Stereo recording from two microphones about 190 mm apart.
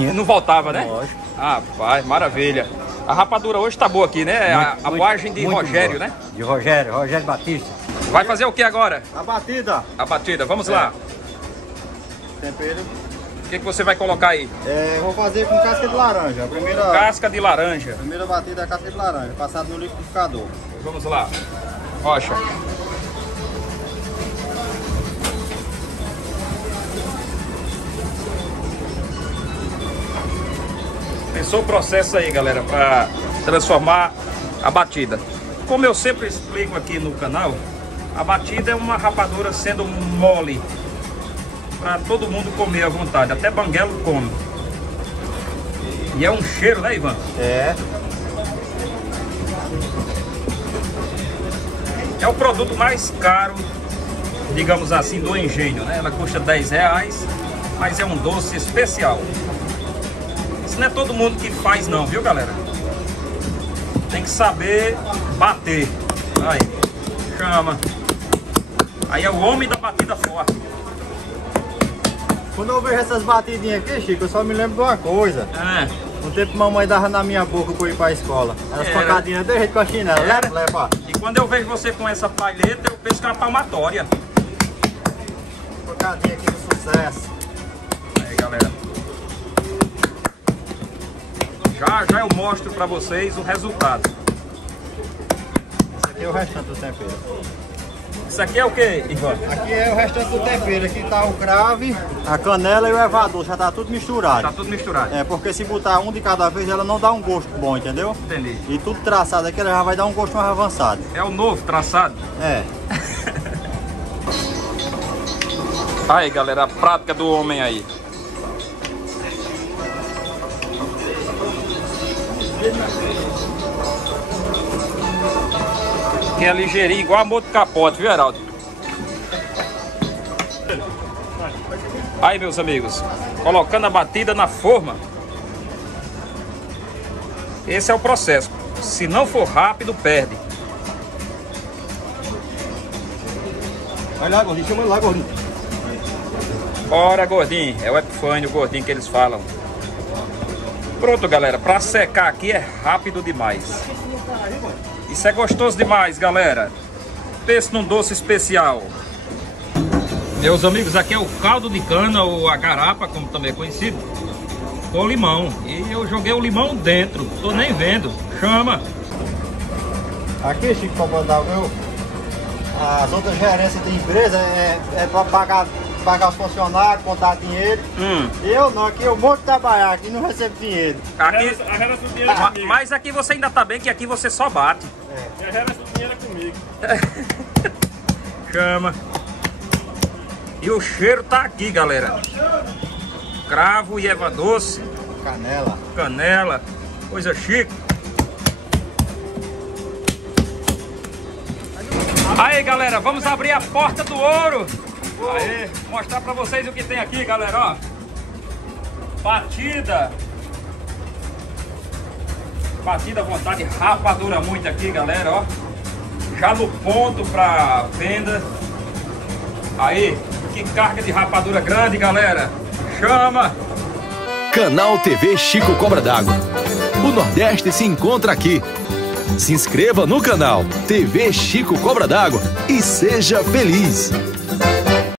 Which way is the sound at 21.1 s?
5° right (ahead or behind).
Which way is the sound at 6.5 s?
15° right (ahead or behind).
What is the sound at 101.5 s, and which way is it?
Speech, 25° right (ahead or behind).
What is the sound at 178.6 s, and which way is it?
Speech, 15° right (ahead or behind).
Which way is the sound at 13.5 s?
5° left (ahead or behind).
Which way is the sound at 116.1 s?
Centre (ahead or behind).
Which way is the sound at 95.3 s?
Centre (ahead or behind).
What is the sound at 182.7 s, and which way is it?
Speech, centre (ahead or behind).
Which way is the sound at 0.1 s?
Centre (ahead or behind).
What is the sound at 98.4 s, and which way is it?
A man's voice, 5° right (ahead or behind).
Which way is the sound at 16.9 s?
Centre (ahead or behind).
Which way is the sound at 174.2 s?
20° right (ahead or behind).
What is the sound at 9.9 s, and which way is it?
Speech, centre (ahead or behind).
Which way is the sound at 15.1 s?
55° right (ahead or behind).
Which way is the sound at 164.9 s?
Centre (ahead or behind).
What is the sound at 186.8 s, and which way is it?
Speech, centre (ahead or behind).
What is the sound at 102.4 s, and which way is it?
A man's voice, centre (ahead or behind).